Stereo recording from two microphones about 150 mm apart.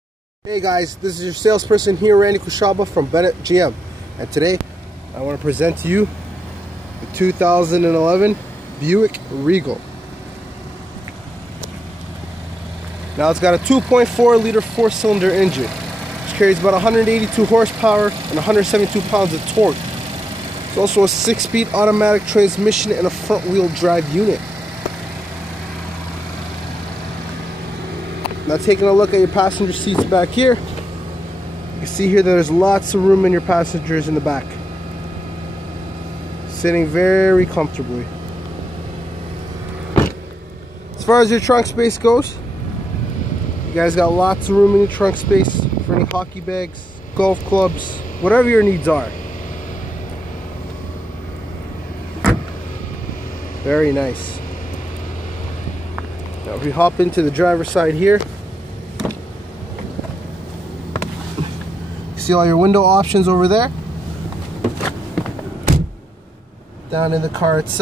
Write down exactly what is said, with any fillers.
Hey guys, this is your salesperson here, Randy Kushaba from Bennett G M, and today I want to present to you the two thousand eleven Buick Regal. Now it's got a two point four liter four-cylinder engine, which carries about one hundred eighty-two horsepower and one hundred seventy-two pounds of torque. It's also a six-speed automatic transmission and a front-wheel drive unit. Now taking a look at your passenger seats back here, you can see here that there's lots of room in your passengers in the back. Sitting very comfortably. As far as your trunk space goes, you guys got lots of room in your trunk space for any hockey bags, golf clubs, whatever your needs are. Very nice. Now if we hop into the driver's side here, see all your window options over there. Down in the car itself.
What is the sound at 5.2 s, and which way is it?
Speech, 10° right (ahead or behind).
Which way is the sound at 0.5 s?
25° right (ahead or behind).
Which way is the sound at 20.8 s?
5° right (ahead or behind).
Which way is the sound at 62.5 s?
25° right (ahead or behind).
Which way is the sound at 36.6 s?
5° left (ahead or behind).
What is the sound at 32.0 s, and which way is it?
Speech, 5° left (ahead or behind).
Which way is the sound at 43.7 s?
5° left (ahead or behind).